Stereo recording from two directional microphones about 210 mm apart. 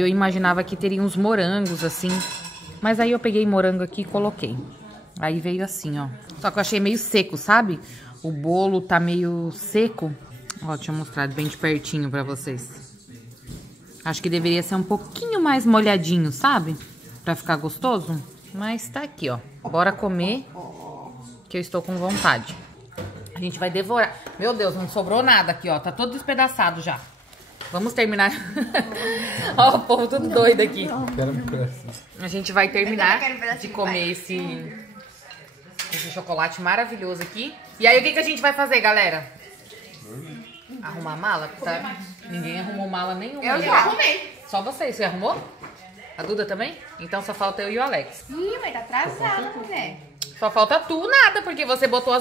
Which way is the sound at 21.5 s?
Centre (ahead or behind).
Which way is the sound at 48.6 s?
25° left (ahead or behind).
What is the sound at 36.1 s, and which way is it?
Speech, 10° right (ahead or behind).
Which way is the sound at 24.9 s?
40° left (ahead or behind).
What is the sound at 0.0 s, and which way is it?
A woman's voice, centre (ahead or behind).